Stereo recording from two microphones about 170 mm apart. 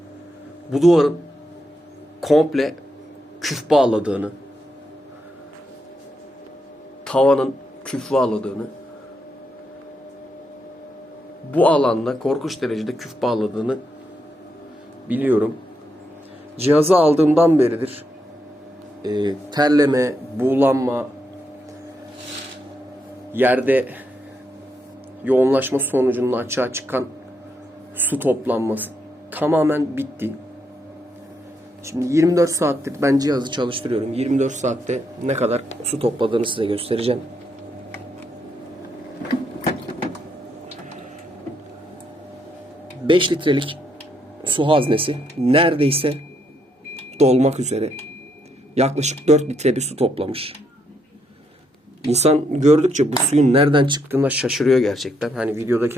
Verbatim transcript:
bu duvarın komple küf bağladığını, tavanın küf bağladığını, bu alanda korkunç derecede küf bağladığını biliyorum. Cihazı aldığımdan beridir e, terleme, buğulanma, yerde yoğunlaşma sonucunda açığa çıkan su toplanması tamamen bitti. Şimdi yirmi dört saattir ben cihazı çalıştırıyorum. yirmi dört saatte ne kadar su topladığını size göstereceğim. beş litrelik su haznesi neredeyse dolmak üzere. Yaklaşık dört litre bir su toplamış. İnsan gördükçe bu suyun nereden çıktığına şaşırıyor gerçekten. Hani videodaki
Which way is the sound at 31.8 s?
15° right (ahead or behind).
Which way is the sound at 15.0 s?
10° right (ahead or behind).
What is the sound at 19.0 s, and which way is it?
Speech, 25° right (ahead or behind).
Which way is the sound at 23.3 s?
10° right (ahead or behind).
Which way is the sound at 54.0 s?
10° right (ahead or behind).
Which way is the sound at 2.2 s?
Centre (ahead or behind).